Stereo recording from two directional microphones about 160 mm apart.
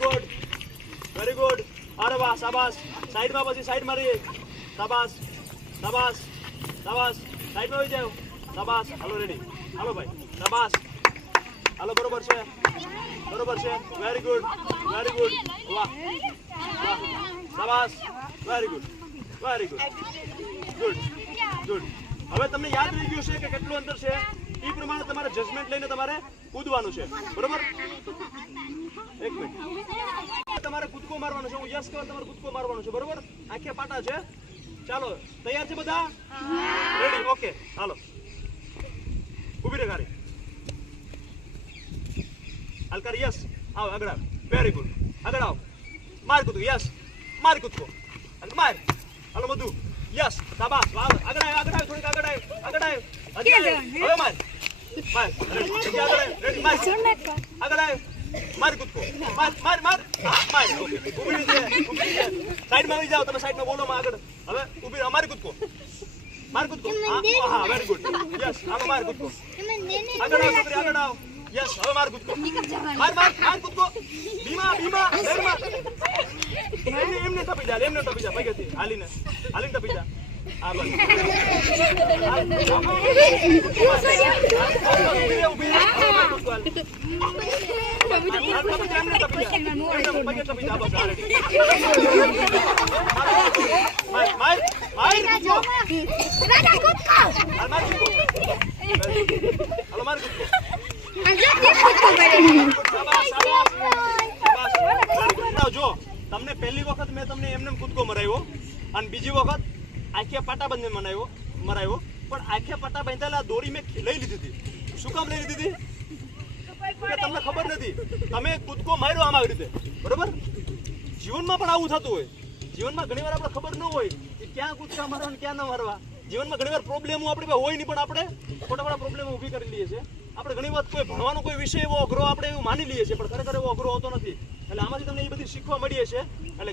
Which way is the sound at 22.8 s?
10° left (ahead or behind).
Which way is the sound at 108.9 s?
Centre (ahead or behind).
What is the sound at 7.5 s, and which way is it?
Speech, 10° left (ahead or behind).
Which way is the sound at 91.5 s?
25° right (ahead or behind).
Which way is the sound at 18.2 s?
5° left (ahead or behind).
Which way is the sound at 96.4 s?
65° right (ahead or behind).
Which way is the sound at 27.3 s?
5° left (ahead or behind).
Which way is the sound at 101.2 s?
75° right (ahead or behind).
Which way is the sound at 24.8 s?
10° left (ahead or behind).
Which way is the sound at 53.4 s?
70° right (ahead or behind).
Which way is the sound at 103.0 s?
Centre (ahead or behind).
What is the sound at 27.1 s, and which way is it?
Speech, 20° right (ahead or behind).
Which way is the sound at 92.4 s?
20° right (ahead or behind).